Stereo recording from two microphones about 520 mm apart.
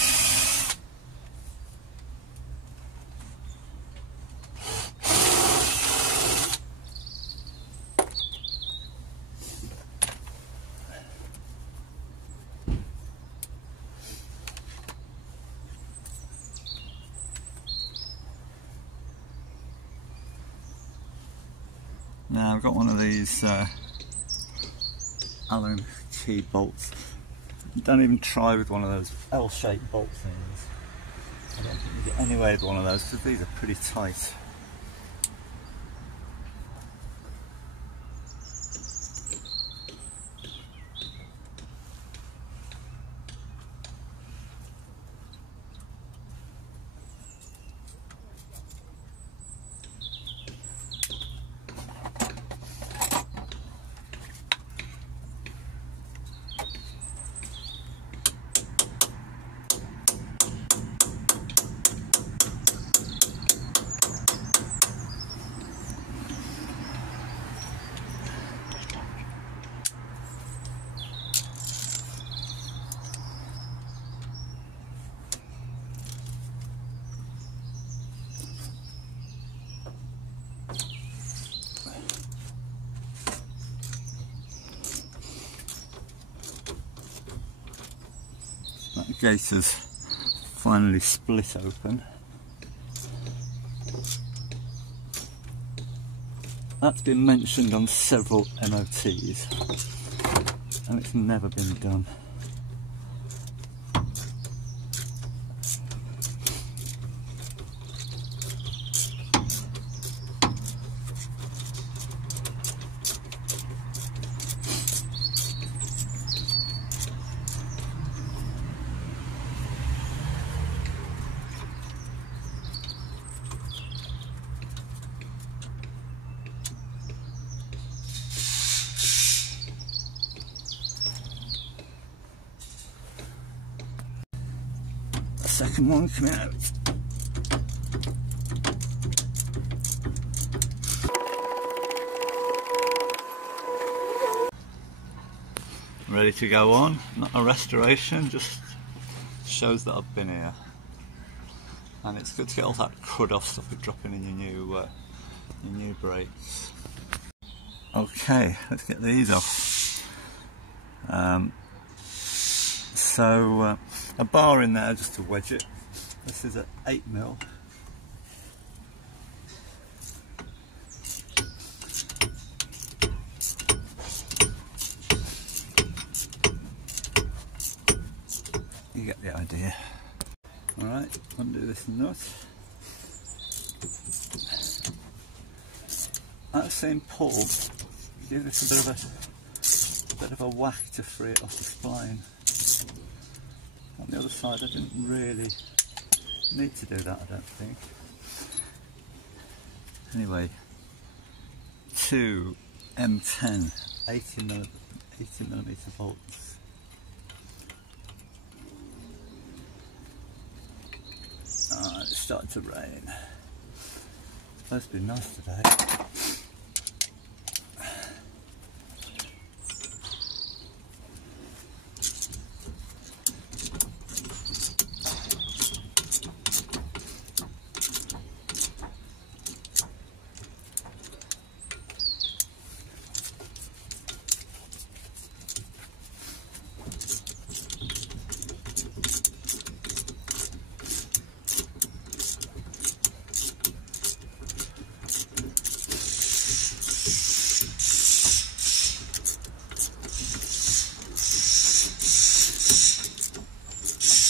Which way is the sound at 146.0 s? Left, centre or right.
Left.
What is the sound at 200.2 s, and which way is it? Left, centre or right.
Speech, left.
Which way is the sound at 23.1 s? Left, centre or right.
Left.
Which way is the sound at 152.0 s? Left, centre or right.
Left.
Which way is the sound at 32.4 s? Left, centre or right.
Left.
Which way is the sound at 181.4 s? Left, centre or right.
Left.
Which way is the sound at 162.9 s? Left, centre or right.
Left.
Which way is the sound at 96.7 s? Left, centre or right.
Left.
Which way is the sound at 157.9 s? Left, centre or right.
Left.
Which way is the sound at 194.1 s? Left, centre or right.
Left.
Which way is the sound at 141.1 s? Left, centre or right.
Centre.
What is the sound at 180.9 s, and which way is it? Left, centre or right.
Keys jangling, left.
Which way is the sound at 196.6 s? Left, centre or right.
Left.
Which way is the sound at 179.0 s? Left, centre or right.
Left.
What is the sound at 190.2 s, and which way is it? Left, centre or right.
Speech, left.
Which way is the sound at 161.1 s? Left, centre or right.
Left.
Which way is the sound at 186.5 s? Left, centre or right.
Left.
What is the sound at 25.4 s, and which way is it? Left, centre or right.
Speech, left.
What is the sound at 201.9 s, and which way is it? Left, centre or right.
Speech, left.